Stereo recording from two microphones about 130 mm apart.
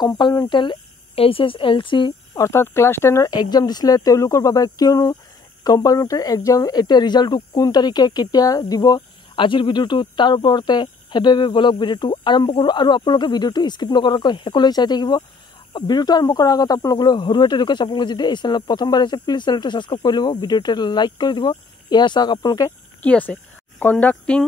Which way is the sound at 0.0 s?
35° left (ahead or behind).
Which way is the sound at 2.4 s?
20° left (ahead or behind).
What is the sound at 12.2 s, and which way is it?
Speech, 40° left (ahead or behind).